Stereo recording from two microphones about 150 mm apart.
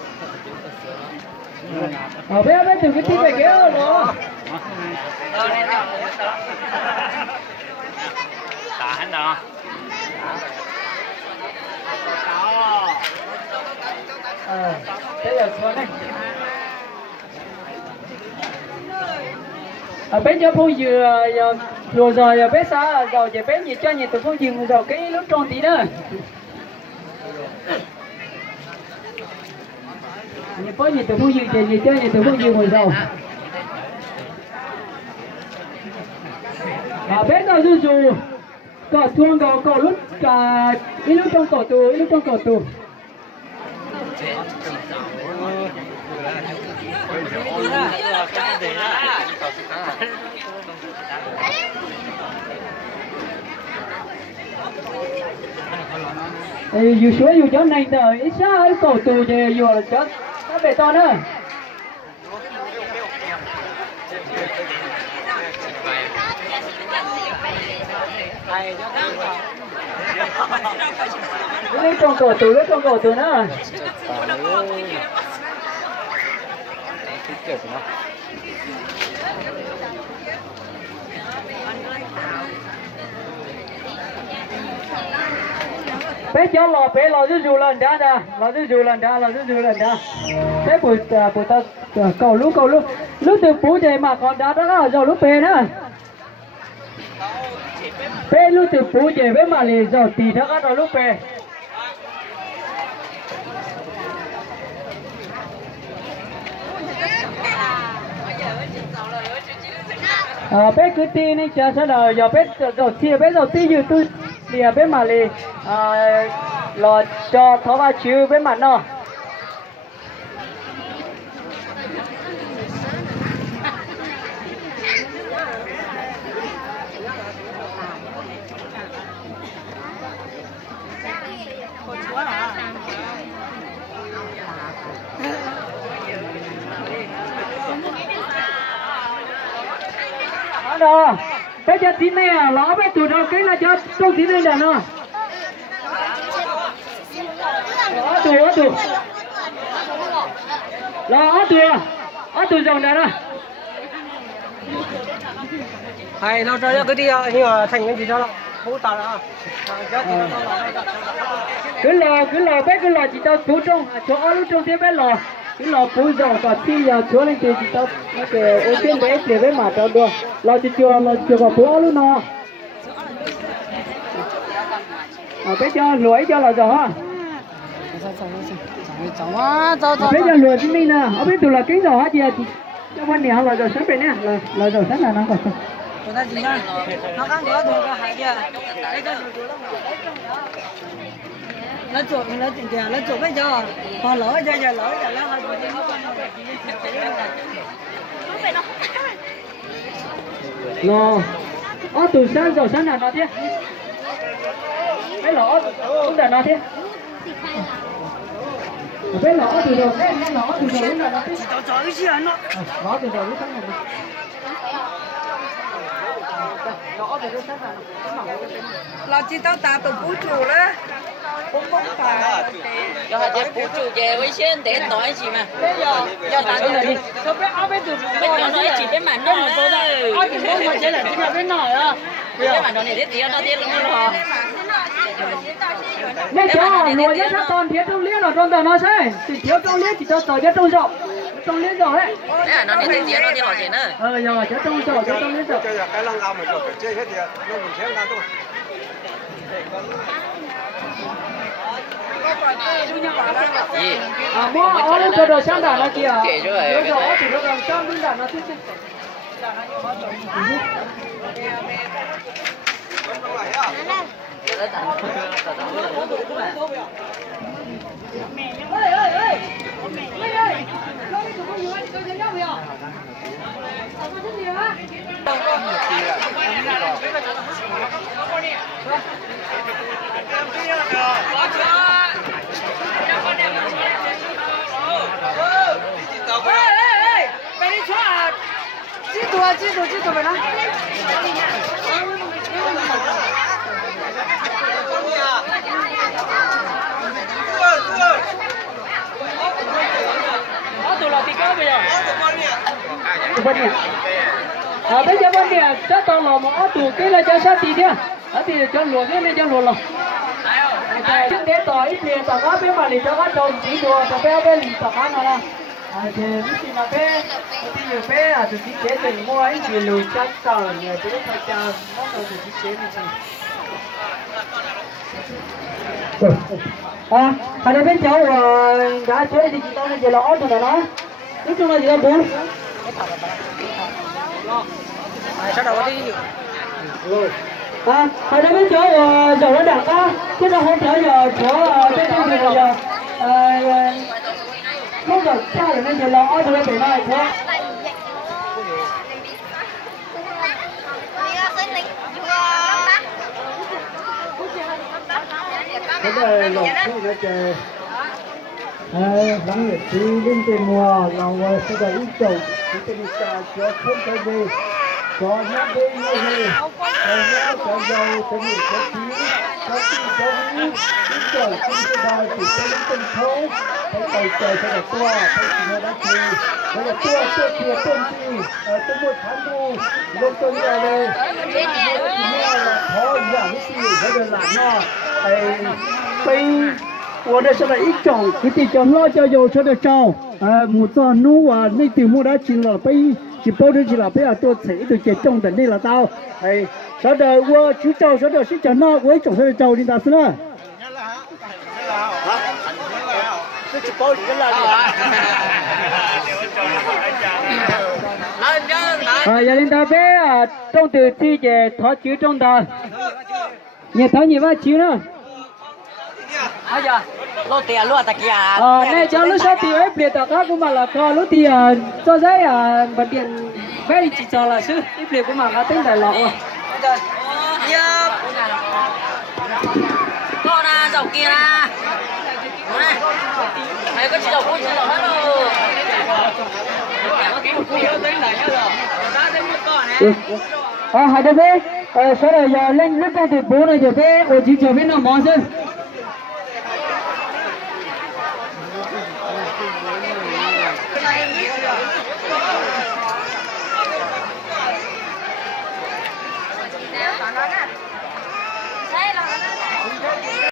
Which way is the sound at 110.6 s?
40° left (ahead or behind).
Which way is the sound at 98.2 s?
45° left (ahead or behind).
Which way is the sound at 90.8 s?
45° left (ahead or behind).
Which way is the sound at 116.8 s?
10° left (ahead or behind).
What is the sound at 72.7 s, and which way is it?
Speech, 35° left (ahead or behind).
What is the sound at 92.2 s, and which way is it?
Speech, 35° left (ahead or behind).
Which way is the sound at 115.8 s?
25° left (ahead or behind).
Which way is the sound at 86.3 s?
45° left (ahead or behind).